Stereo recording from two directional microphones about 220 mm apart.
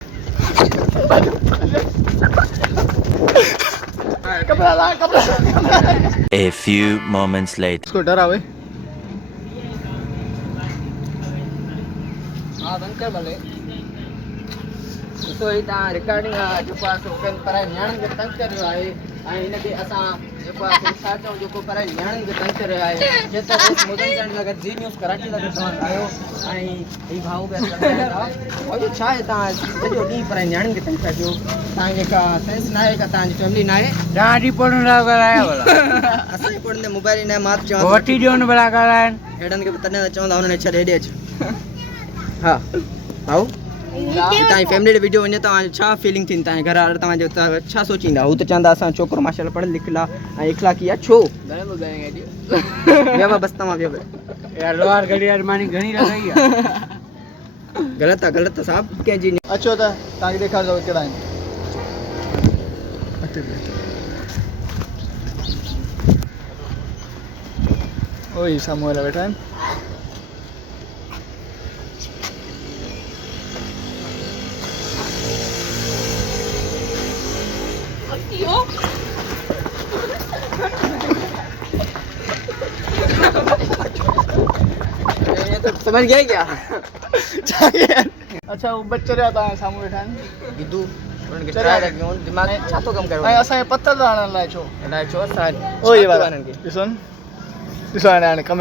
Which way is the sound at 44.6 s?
45° left (ahead or behind).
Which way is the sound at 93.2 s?
5° left (ahead or behind).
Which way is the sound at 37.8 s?
5° left (ahead or behind).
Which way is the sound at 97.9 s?
5° left (ahead or behind).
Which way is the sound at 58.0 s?
60° left (ahead or behind).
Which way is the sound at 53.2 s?
Centre (ahead or behind).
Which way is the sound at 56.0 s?
25° left (ahead or behind).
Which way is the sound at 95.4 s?
10° left (ahead or behind).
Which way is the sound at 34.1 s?
5° left (ahead or behind).